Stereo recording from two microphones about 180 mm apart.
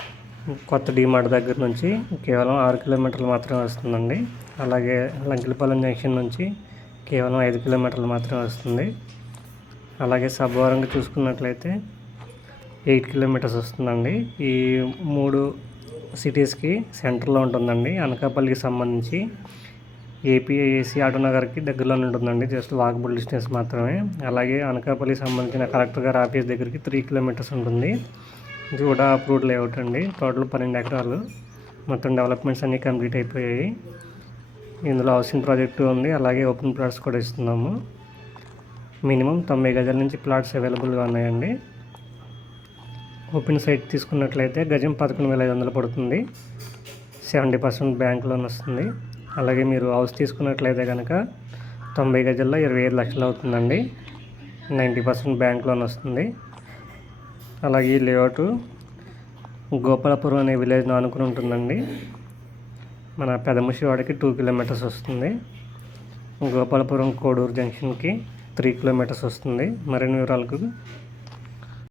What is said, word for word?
కొత్త డీమార్ట్ దగ్గర నుంచి కేవలం ఆరు కిలోమీటర్లు మాత్రమే వస్తుందండి. అలాగే లంకిలపాలెం జంక్షన్ నుంచి కేవలం ఐదు కిలోమీటర్లు మాత్రమే వస్తుంది. అలాగే సబ్బవరంగా చూసుకున్నట్లయితే ఎయిట్ కిలోమీటర్స్ వస్తుందండి. ఈ మూడు సిటీస్కి సెంటర్లో ఉంటుందండి. అనకాపల్లికి సంబంధించి ఏపీఐఏసీ ఆటోనగర్కి దగ్గరలోనే ఉంటుందండి, జస్ట్ వాకబుల్ డిస్టెన్స్ మాత్రమే. అలాగే అనకాపల్లికి సంబంధించిన కలెక్టర్ గారి ఆఫీస్ దగ్గరికి త్రీ కిలోమీటర్స్ ఉంటుంది. ఇది కూడా అప్రూవ్డ్ లేఅవుట్ అండి. టోటల్ పన్నెండు ఎకరాలు, మొత్తం డెవలప్మెంట్స్ అన్నీ కంప్లీట్ అయిపోయాయి. ఇందులో హౌసింగ్ ప్రాజెక్టు ఉంది, అలాగే ఓపెన్ ప్లాట్స్ కూడా ఇస్తున్నాము. మినిమం తొంభై గజాల నుంచి ప్లాట్స్ అవైలబుల్గా ఉన్నాయండి. ఓపెన్ సైట్ తీసుకున్నట్లయితే గజం పదకొండు వేల ఐదు వందలు పడుతుంది. సెవెంటీ పర్సెంట్ బ్యాంక్ లోన్ వస్తుంది. అలాగే మీరు హౌస్ తీసుకున్నట్లయితే కనుక తొంభై గజల్లో ఇరవై ఐదు లక్షలు అవుతుందండి. నైంటీ పర్సెంట్ బ్యాంక్ లోన్ వస్తుంది. అలాగే ఈ లేఅవుట్ గోపాలపురం అనే విలేజ్ను ఆనుకుని ఉంటుందండి. మన పెదముషివాడకి టూ కిలోమీటర్స్ వస్తుంది. గోపాలపురం కోడూరు జంక్షన్కి త్రీ కిలోమీటర్స్ వస్తుంది. మరిన్ని వివరాలకు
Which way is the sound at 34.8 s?
10° left (ahead or behind).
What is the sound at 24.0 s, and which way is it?
A man's voice, 10° left (ahead or behind).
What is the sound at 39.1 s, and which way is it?
A man's voice, 5° left (ahead or behind).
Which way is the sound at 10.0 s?
5° left (ahead or behind).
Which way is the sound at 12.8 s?
10° left (ahead or behind).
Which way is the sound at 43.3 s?
10° left (ahead or behind).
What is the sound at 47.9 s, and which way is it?
Speech, 10° left (ahead or behind).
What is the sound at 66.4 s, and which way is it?
Speech, 5° left (ahead or behind).